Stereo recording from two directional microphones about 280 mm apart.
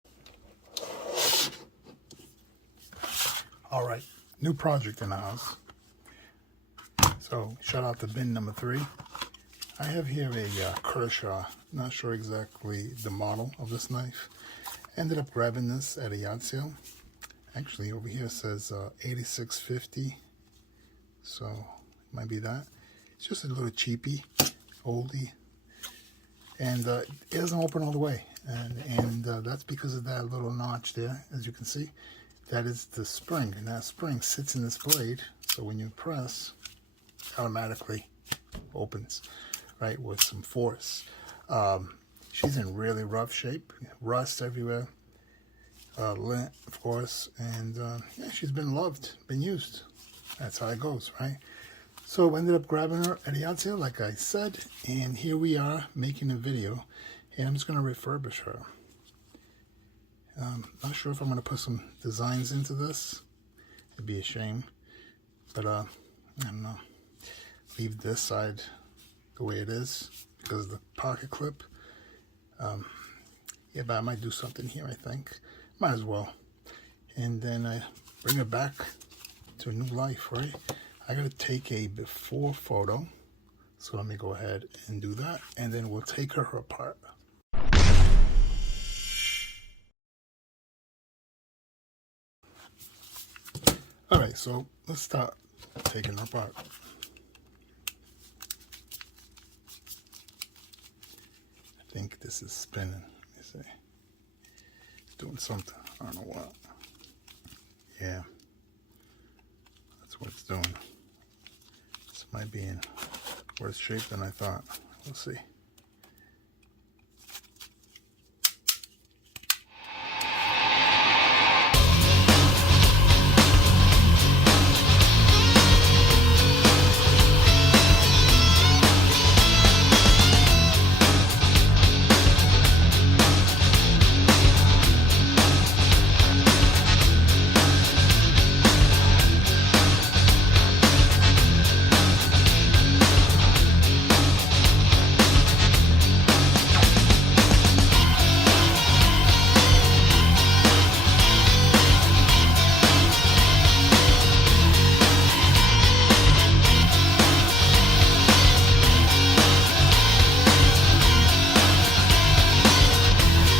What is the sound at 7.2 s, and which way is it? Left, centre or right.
Speech, centre.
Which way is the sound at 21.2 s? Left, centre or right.
Centre.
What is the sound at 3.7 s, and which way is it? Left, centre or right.
Speech, centre.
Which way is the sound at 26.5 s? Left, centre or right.
Centre.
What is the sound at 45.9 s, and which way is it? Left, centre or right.
Speech, centre.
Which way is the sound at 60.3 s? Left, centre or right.
Centre.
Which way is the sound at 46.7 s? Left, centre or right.
Centre.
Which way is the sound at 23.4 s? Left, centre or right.
Centre.